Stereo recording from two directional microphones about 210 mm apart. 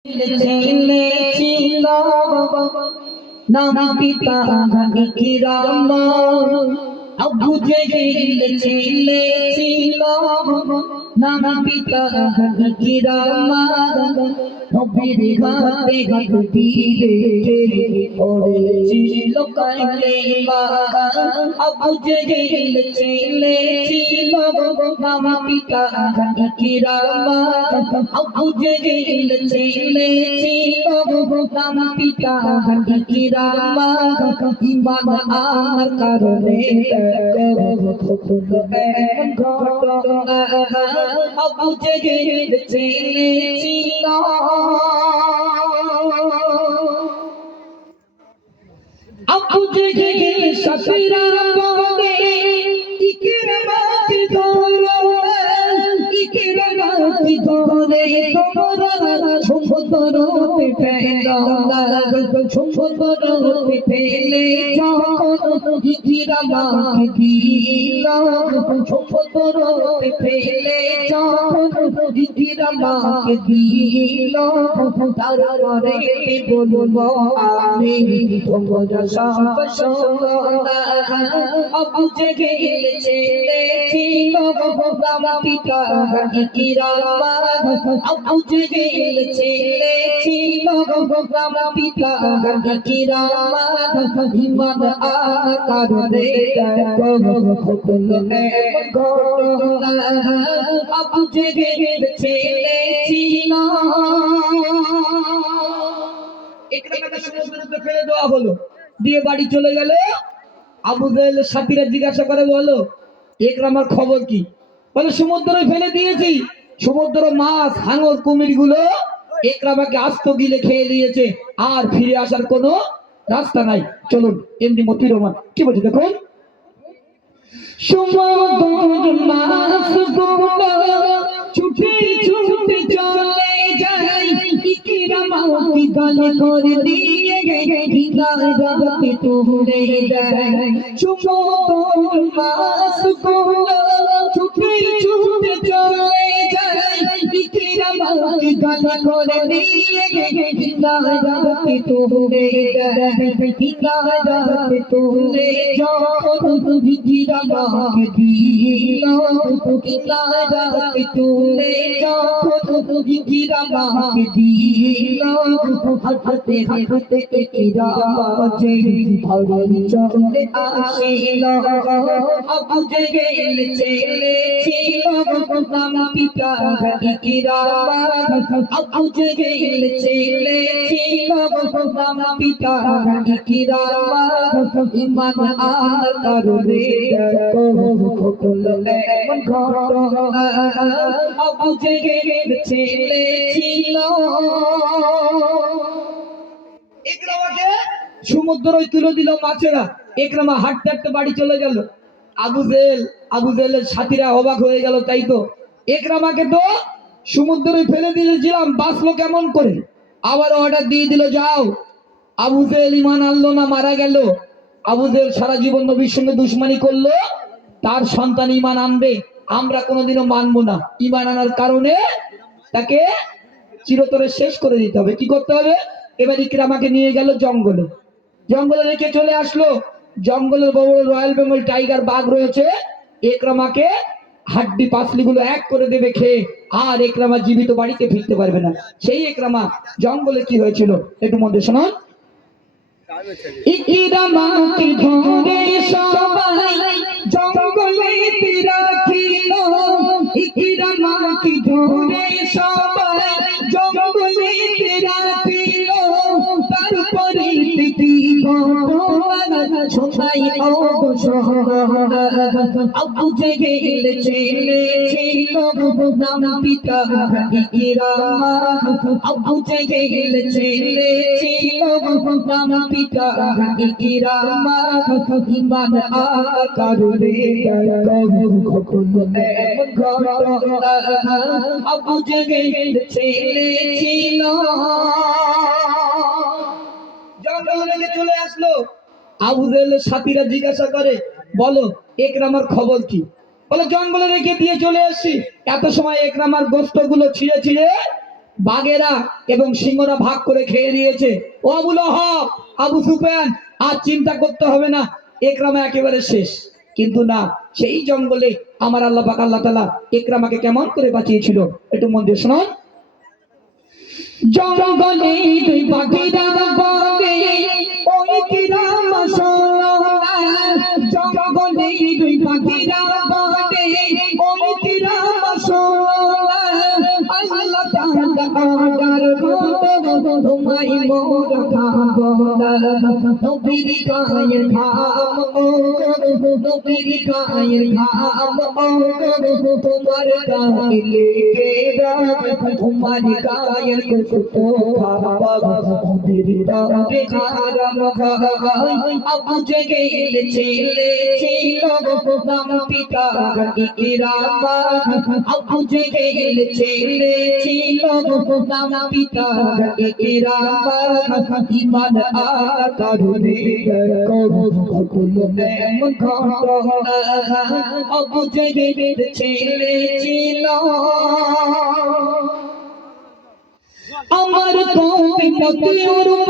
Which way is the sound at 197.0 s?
25° right (ahead or behind).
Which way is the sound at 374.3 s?
25° right (ahead or behind).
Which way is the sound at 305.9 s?
25° right (ahead or behind).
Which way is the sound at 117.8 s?
25° right (ahead or behind).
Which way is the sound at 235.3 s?
25° right (ahead or behind).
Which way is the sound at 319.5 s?
25° right (ahead or behind).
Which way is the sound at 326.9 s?
25° right (ahead or behind).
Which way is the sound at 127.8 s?
25° right (ahead or behind).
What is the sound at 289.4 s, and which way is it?
A man's voice, 25° right (ahead or behind).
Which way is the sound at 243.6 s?
25° right (ahead or behind).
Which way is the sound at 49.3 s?
25° right (ahead or behind).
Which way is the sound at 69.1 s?
25° right (ahead or behind).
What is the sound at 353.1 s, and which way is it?
Music, 25° right (ahead or behind).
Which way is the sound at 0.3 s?
25° right (ahead or behind).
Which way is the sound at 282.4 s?
20° right (ahead or behind).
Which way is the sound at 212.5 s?
25° right (ahead or behind).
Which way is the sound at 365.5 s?
25° right (ahead or behind).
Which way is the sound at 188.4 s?
25° right (ahead or behind).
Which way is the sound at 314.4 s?
25° right (ahead or behind).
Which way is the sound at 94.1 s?
25° right (ahead or behind).